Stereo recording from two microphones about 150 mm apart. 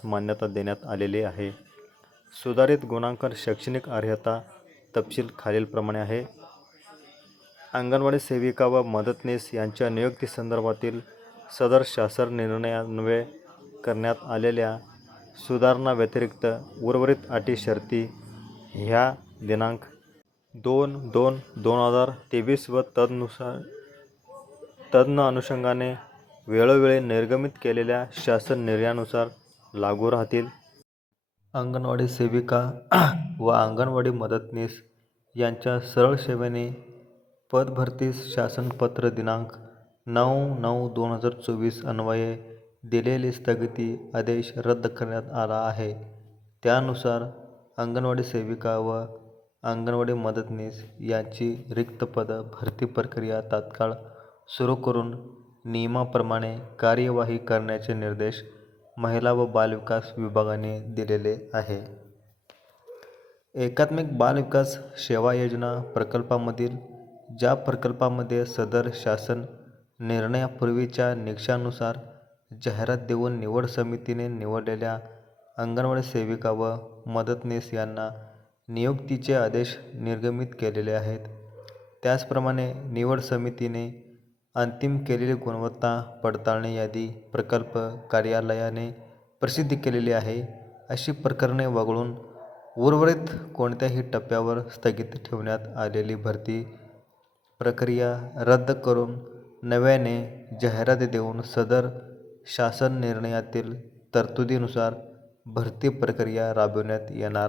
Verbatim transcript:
मान्यता देण्यात आलेली आहे. सुधारित गुणांकन शैक्षणिक अर्हता तपशील खालीलप्रमाणे आहे. अंगणवाडी सेविका व मदतनीस यांच्या नियुक्तीसंदर्भातील सदर शासन निर्णयान्वये करण्यात आलेल्या सुधारणा व्यतिरिक्त उर्वरित अटी शर्ती ह्या दिनांक दोन दोन दोन हजार तेवीस व तदनुसार तज्ज्ञ अनुषंगाने वेळोवेळी निर्गमित केलेल्या शासन निर्णयानुसार लागू राहतील. अंगणवाडी सेविका व अंगणवाडी मदतनीस यांच्या सरळ सेवेने पदभरतीस शासनपत्र दिनांक नऊ नऊ दोन हजार चोवीस अन्वये दिलेली स्थगिती आदेश रद्द करण्यात आला आहे. त्यानुसार अंगणवाडी सेविका व अंगणवाडी मदतनीस यांची रिक्त पदं भरती प्रक्रिया तात्काळ सुरू करून नियमाप्रमाणे कार्यवाही करण्याचे निर्देश महिला व बालविकास विभागाने दिलेले आहे. एकात्मिक बालविकास सेवा योजना प्रकल्पामधील ज्या प्रकल्पामध्ये सदर शासन निर्णयापूर्वीच्या निकषानुसार जाहिरात देऊन निवड समितीने निवडलेल्या अंगणवाडी सेविका व मदतनीस यांना नियुक्तीचे आदेश निर्गमित केलेले आहेत. त्याचप्रमाणे निवड समितीने अंतिम केलेली गुणवत्ता पडताळणी यादी प्रकल्प कार्यालयाने प्रसिद्ध केलेली आहे. अशी प्रकरणे वगळून उर्वरित कोणत्याही टप्प्यावर स्थगित ठेवण्यात आलेली भरती प्रक्रिया रद्द करून नव्याने जाहिरात देऊन सदर शासन निर्णयातील तरतुदीनुसार भरती प्रक्रिया राबविण्यात येणार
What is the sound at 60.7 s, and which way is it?
Speech, 5° left (ahead or behind).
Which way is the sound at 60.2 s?
15° right (ahead or behind).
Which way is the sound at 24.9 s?
5° left (ahead or behind).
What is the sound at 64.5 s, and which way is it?
A man's voice, centre (ahead or behind).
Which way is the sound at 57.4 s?
10° right (ahead or behind).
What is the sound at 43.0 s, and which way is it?
A man's voice, 5° right (ahead or behind).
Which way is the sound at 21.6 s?
5° left (ahead or behind).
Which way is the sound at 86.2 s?
Centre (ahead or behind).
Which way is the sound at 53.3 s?
5° right (ahead or behind).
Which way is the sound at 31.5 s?
Centre (ahead or behind).